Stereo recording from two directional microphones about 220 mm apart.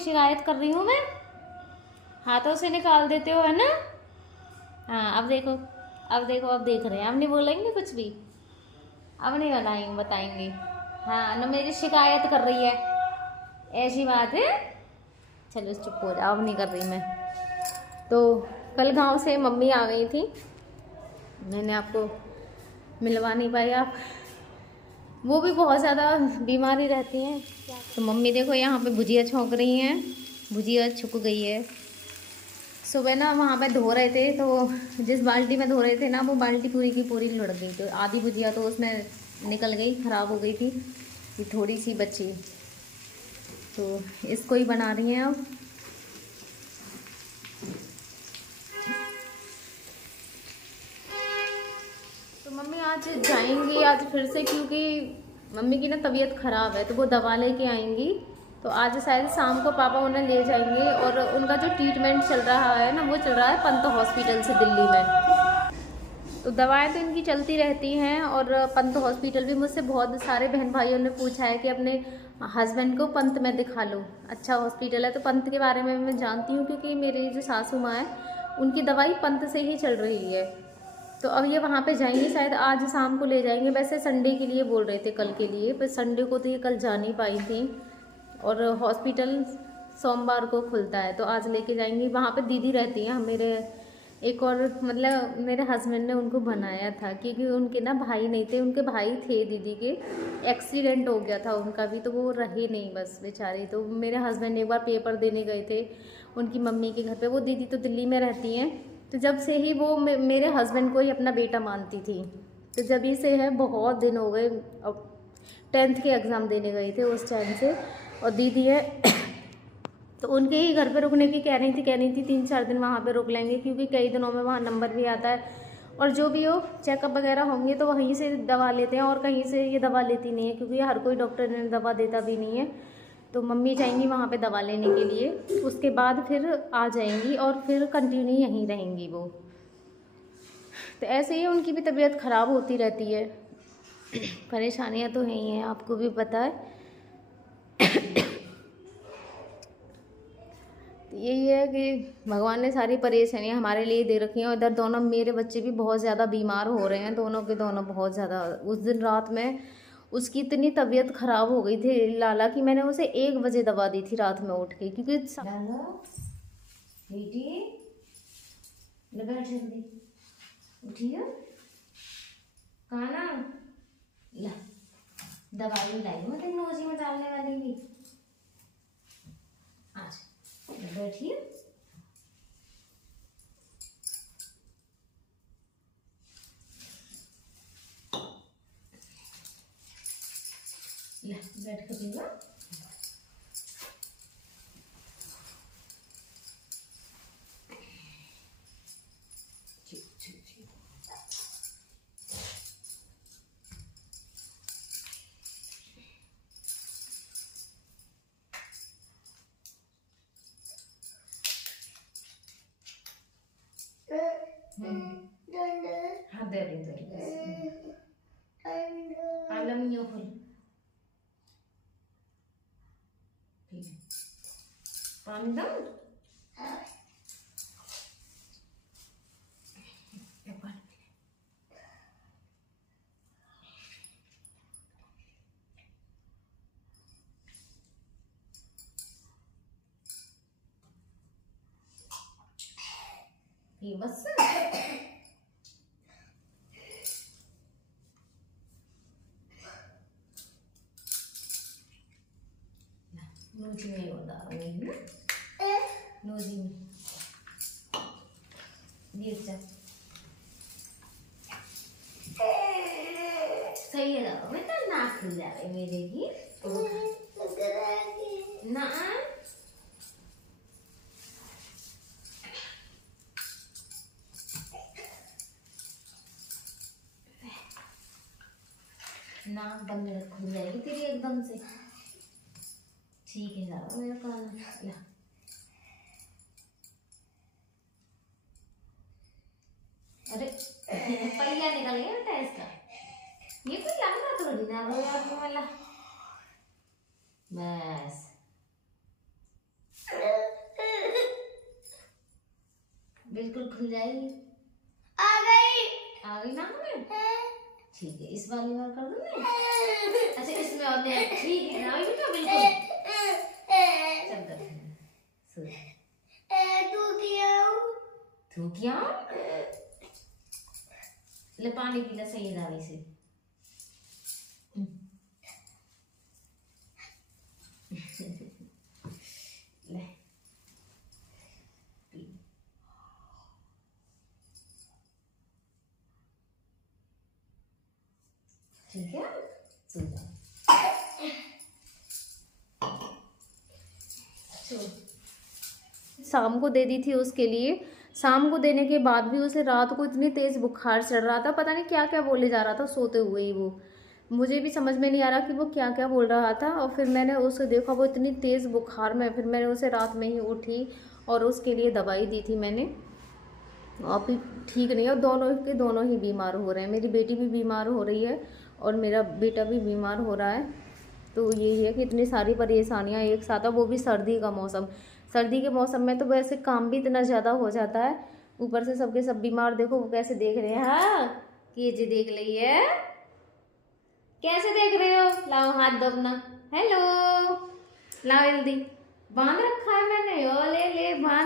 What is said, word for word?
शिकायत कर रही हूँ मैं, हाथों से निकाल देते हो है ना। हाँ अब देखो, अब देखो, अब देख रहे हैं, अब नहीं बोलेंगे कुछ भी, अब नहीं बताएंगे बताएंगे हाँ ना मेरी शिकायत कर रही है, ऐसी बात है। चलो चुप हो जाओ, अब नहीं कर रही मैं। तो कल गांव से मम्मी आ गई थी, मैंने आपको मिलवा नहीं पाई, आप वो भी बहुत ज़्यादा बीमारी रहती हैं। तो मम्मी देखो यहाँ पे भुजिया छौंक रही हैं, भुजिया छुक गई है। सुबह ना वहाँ पे धो रहे थे, तो जिस बाल्टी में धो रहे थे ना वो बाल्टी पूरी की पूरी लुढ़क गई, तो आधी भुजिया तो उसमें निकल गई, ख़राब हो गई थी, ये थोड़ी सी बची, तो इसको ही बना रही हैं अब। तो मम्मी आज जाएंगी आज फिर से, क्योंकि मम्मी की ना तबीयत ख़राब है, तो वो दवा लेके आएंगी। तो आज शायद शाम को पापा उन्हें ले जाएंगे, और उनका जो ट्रीटमेंट चल रहा है ना वो चल रहा है पंत हॉस्पिटल से दिल्ली में। तो दवाएं तो इनकी चलती रहती हैं, और पंत हॉस्पिटल भी मुझसे बहुत सारे बहन भाइयों ने पूछा है कि अपने हस्बैंड को पंत में दिखा लो, अच्छा हॉस्पिटल है। तो पंत के बारे में मैं जानती हूँ, क्योंकि मेरी जो सासू माँ है उनकी दवाई पंत से ही चल रही है। तो अब ये वहाँ पे जाएंगे, शायद आज शाम को ले जाएंगे। वैसे संडे के लिए बोल रहे थे, कल के लिए, पर संडे को तो ये कल जा नहीं पाई थी, और हॉस्पिटल सोमवार को खुलता है, तो आज लेके जाएंगी। वहाँ पे दीदी रहती हैं मेरे, एक और मतलब मेरे हस्बैंड ने उनको बनाया था, क्योंकि उनके ना भाई नहीं थे, उनके भाई थे दीदी के, एक्सीडेंट हो गया था उनका भी, तो वो रहे नहीं बस बेचारी। तो मेरे हस्बैंड एक बार पेपर देने गए थे उनकी मम्मी के घर पे, वो दीदी तो दिल्ली में रहती हैं, तो जब से ही वो मे, मेरे हस्बैंड को ही अपना बेटा मानती थी। तो जब ही से है, बहुत दिन हो गए, अब टेंथ के एग्ज़ाम देने गए थे उस टाइम से, और दीदी है तो उनके ही घर पे रुकने की कह रही थी कह रही थी तीन चार दिन वहाँ पे रुक लेंगे, क्योंकि कई दिनों में वहाँ नंबर भी आता है, और जो भी हो चेकअप वगैरह होंगे तो वहीं से दवा लेते हैं, और कहीं से ये दवा लेती नहीं है, क्योंकि हर कोई डॉक्टर ने दवा देता भी नहीं है। तो मम्मी जाएंगी वहाँ पे दवा लेने के लिए, उसके बाद फिर आ जाएंगी, और फिर कंटिन्यू यहीं रहेंगी वो। तो ऐसे ही उनकी भी तबीयत ख़राब होती रहती है, परेशानियाँ तो हैं ही हैं, आपको भी पता है। तो यही है कि भगवान ने सारी परेशानियाँ हमारे लिए दे रखी हैं। और इधर दोनों मेरे बच्चे भी बहुत ज़्यादा बीमार हो रहे हैं, दोनों के दोनों बहुत ज़्यादा। उस दिन रात में उसकी इतनी तबीयत ख़राब हो गई थी लाला की, मैंने उसे एक बजे दवा दी थी रात में उठ के, क्योंकि उठिए काना ला दवाई लाई मैं तेरी नोजी में डालने वाली भी, आज बैठिए। बैठ के पीना। आलमियों खोल ठीक है पानी दो ये बस नूजी में होता है ना नूजी में ये चल सही है ना मैं तो ना खुल जाए मेरे की ना नाक बंद खुल जाएगी तेरी एकदम से ठीक है ज़्यादा मेरा कान ला अरे पहिया निकल गया बेटा इसका ये कोई लंबा थोड़ी ना वाला बस बिल्कुल खुल जाएगी आ गई आ गई नाक में ठीक है इस वाली बार कर दूँ मैं अच्छा इसमें और दे ठीक है ना बेटा बिल्कुल चल कर सो ए तू क्या तू क्या ले पानी पी ले सही दावे से ले ठीक है सो जा शाम को दे दी थी उसके लिए शाम को देने के बाद भी उसे रात को इतनी तेज़ बुखार चढ़ रहा था पता नहीं क्या क्या बोले जा रहा था सोते हुए ही वो मुझे भी समझ में नहीं आ रहा कि वो क्या क्या बोल रहा था और फिर मैंने उसे देखा वो इतनी तेज़ बुखार में फिर मैंने उसे रात में ही उठी और उसके लिए दवाई दी थी मैंने आप भी ठीक नहीं है और दोनों के दोनों ही बीमार हो रहे हैं मेरी बेटी भी बीमार हो रही है और मेरा बेटा भी बीमार हो रहा है तो यही है कि इतनी सारी परेशानियां एक साथ है वो भी सर्दी का मौसम सर्दी के मौसम में तो वैसे काम भी इतना ज़्यादा हो जाता है ऊपर से सबके सब बीमार देखो वो कैसे देख रहे हैं हाँ कि जी देख ली है कैसे देख रहे हो लाओ हाथ दो अपना हेलो लाओ जल्दी बांध रखा है मैंने ओ ले ले बांध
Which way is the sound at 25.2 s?
20° left (ahead or behind).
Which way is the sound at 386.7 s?
30° left (ahead or behind).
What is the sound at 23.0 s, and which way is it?
A woman's voice, 20° left (ahead or behind).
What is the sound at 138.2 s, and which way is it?
A woman's voice, 5° left (ahead or behind).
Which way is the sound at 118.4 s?
20° left (ahead or behind).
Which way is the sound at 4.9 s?
30° left (ahead or behind).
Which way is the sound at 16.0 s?
10° left (ahead or behind).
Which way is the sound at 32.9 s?
15° left (ahead or behind).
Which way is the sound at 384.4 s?
30° left (ahead or behind).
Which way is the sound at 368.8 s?
20° left (ahead or behind).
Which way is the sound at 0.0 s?
25° left (ahead or behind).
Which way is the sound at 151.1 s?
Centre (ahead or behind).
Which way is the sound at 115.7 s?
20° left (ahead or behind).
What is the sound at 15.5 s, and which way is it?
A woman's voice, 25° left (ahead or behind).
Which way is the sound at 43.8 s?
30° left (ahead or behind).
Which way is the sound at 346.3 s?
Centre (ahead or behind).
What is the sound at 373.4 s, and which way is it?
A woman's voice, 5° left (ahead or behind).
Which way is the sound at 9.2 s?
25° left (ahead or behind).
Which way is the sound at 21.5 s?
20° left (ahead or behind).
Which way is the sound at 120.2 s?
10° left (ahead or behind).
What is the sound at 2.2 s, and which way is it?
A woman's voice, 30° left (ahead or behind).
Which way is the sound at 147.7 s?
Centre (ahead or behind).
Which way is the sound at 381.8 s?
35° left (ahead or behind).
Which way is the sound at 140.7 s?
5° left (ahead or behind).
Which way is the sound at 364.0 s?
20° left (ahead or behind).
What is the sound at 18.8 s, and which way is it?
A woman's voice, 10° left (ahead or behind).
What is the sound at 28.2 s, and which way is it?
A woman's voice, 5° left (ahead or behind).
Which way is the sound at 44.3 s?
15° left (ahead or behind).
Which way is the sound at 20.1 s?
20° left (ahead or behind).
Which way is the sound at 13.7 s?
30° left (ahead or behind).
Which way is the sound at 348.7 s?
15° left (ahead or behind).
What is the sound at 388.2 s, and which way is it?
Female singing, 35° left (ahead or behind).